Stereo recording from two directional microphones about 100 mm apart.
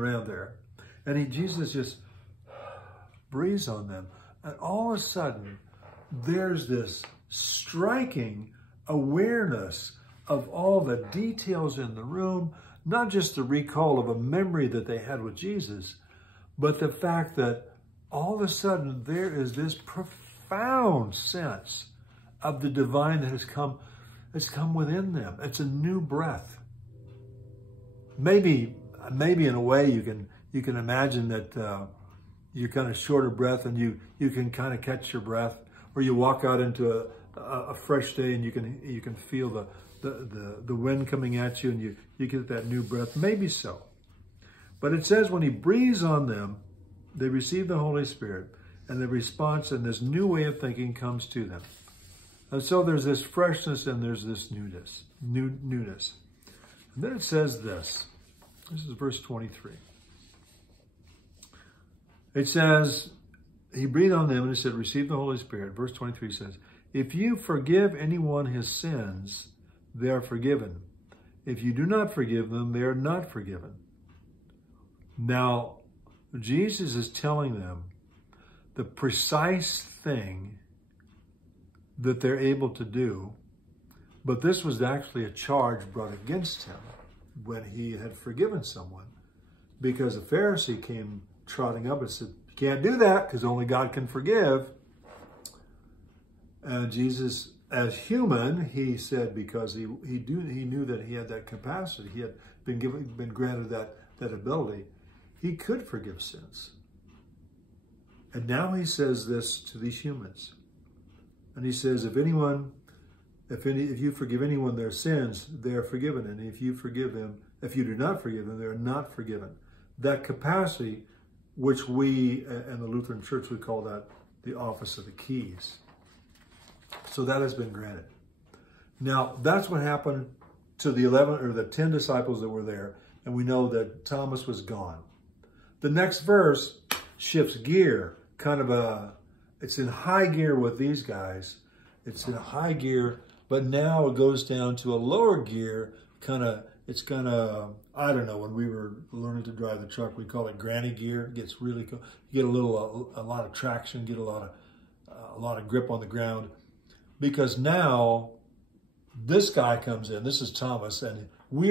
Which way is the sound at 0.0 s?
20° right (ahead or behind).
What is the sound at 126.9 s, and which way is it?
Speech, 30° right (ahead or behind).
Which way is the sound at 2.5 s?
15° right (ahead or behind).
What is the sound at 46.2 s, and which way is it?
Speech, 20° right (ahead or behind).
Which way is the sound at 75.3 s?
20° right (ahead or behind).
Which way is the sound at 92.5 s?
25° right (ahead or behind).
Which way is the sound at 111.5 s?
35° right (ahead or behind).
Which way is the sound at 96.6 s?
30° right (ahead or behind).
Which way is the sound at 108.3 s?
30° right (ahead or behind).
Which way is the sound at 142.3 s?
50° right (ahead or behind).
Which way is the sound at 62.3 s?
15° right (ahead or behind).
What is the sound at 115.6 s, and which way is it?
Speech, 25° right (ahead or behind).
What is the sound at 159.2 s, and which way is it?
Speech, 55° right (ahead or behind).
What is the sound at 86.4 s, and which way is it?
Speech, 35° right (ahead or behind).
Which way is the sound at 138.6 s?
25° right (ahead or behind).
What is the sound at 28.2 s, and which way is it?
A man's voice, 20° right (ahead or behind).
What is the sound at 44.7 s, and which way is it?
A man's voice, 20° right (ahead or behind).